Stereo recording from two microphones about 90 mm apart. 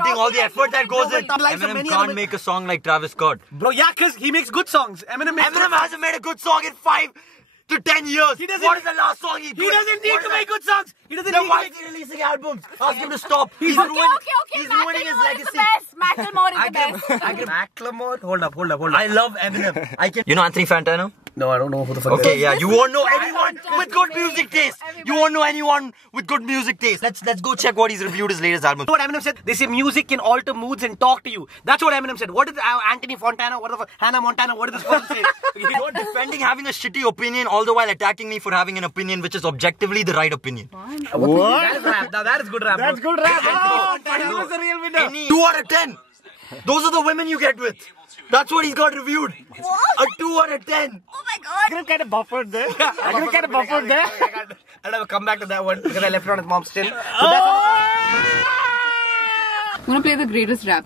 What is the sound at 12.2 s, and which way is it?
Speech, 65° right (ahead or behind).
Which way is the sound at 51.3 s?
5° right (ahead or behind).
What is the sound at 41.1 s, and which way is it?
A man's voice, 35° right (ahead or behind).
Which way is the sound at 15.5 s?
20° left (ahead or behind).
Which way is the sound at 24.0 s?
25° left (ahead or behind).